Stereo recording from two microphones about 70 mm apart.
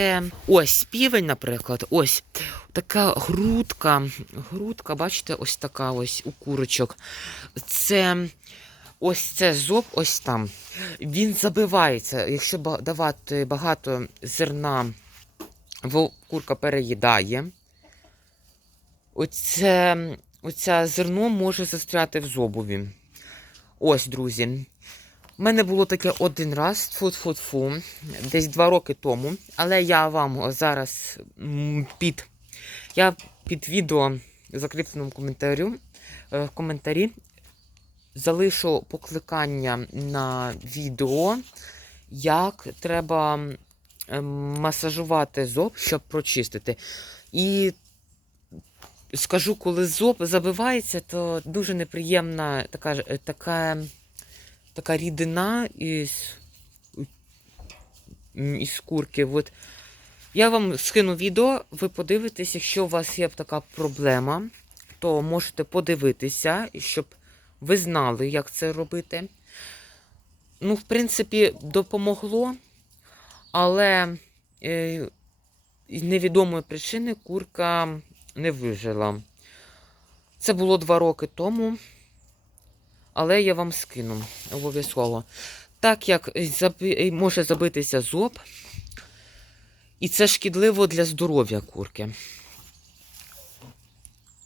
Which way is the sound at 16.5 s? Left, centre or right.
Left.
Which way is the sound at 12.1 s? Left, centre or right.
Left.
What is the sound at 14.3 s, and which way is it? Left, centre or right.
Speech, left.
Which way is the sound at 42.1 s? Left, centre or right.
Centre.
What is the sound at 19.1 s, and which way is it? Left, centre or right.
Speech, centre.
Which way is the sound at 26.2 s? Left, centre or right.
Left.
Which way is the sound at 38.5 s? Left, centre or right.
Left.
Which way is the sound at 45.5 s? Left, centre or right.
Left.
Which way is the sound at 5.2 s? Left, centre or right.
Centre.